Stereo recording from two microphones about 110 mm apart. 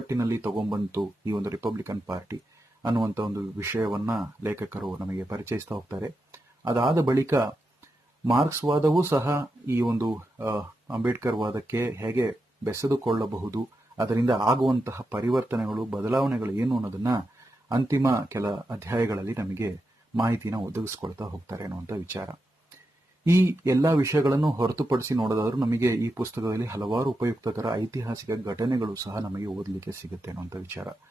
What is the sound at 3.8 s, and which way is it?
Speech, 40° right (ahead or behind).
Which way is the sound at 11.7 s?
25° right (ahead or behind).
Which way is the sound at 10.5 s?
45° right (ahead or behind).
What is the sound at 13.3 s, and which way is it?
Speech, 30° right (ahead or behind).